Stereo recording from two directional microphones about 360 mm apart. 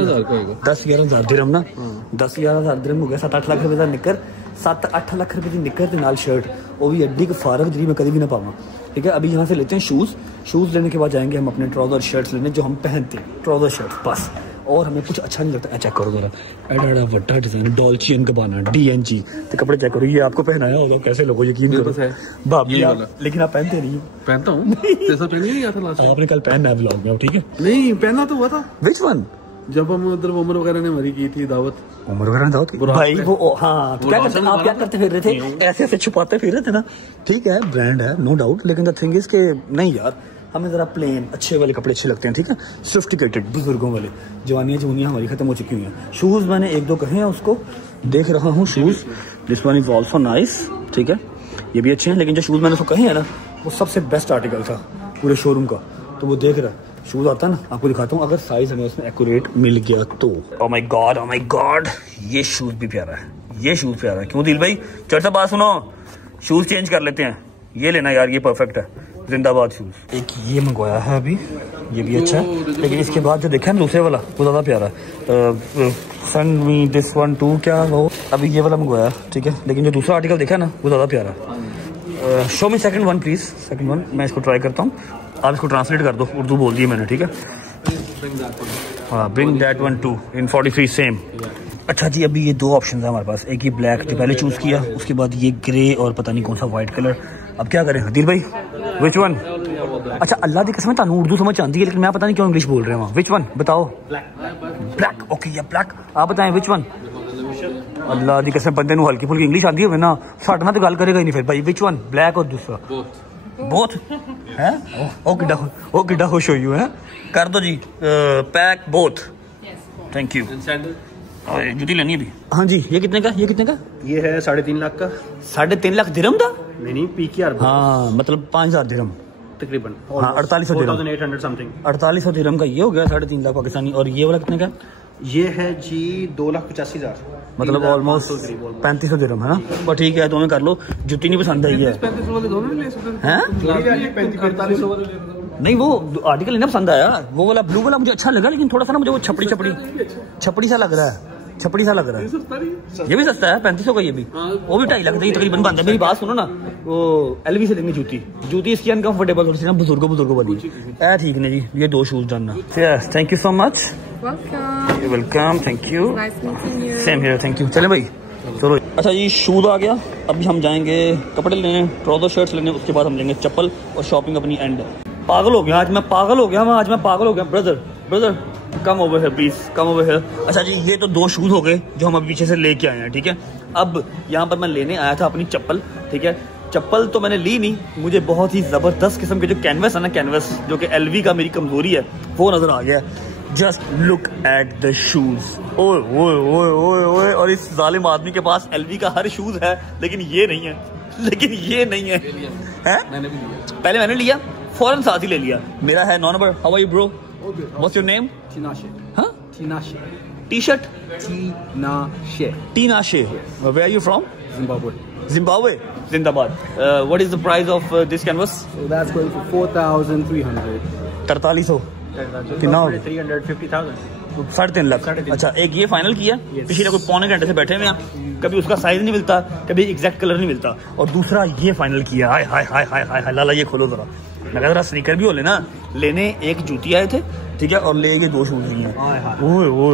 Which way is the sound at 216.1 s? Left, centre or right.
Centre.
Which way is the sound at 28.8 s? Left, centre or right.
Centre.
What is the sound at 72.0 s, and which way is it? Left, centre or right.
Speech, centre.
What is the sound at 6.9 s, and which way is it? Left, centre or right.
Speech, centre.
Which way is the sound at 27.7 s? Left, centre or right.
Centre.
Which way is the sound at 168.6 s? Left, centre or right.
Centre.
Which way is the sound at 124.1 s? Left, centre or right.
Centre.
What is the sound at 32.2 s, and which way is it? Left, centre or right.
Speech, centre.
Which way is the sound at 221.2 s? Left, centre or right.
Centre.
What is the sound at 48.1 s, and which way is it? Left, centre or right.
A man's voice, centre.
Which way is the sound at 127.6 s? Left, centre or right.
Centre.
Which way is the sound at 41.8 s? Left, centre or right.
Centre.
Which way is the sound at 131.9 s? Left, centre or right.
Centre.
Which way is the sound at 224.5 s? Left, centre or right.
Centre.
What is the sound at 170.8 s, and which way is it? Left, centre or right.
A man's voice, centre.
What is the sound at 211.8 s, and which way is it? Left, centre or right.
A man's voice, centre.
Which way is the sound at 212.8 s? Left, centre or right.
Centre.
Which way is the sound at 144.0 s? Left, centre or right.
Centre.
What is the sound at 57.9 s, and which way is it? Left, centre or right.
Speech, left.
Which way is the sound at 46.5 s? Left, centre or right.
Centre.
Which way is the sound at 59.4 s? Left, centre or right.
Centre.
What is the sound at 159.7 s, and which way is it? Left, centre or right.
A man's voice, centre.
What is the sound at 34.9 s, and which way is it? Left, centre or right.
A man's voice, centre.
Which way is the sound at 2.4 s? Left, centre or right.
Left.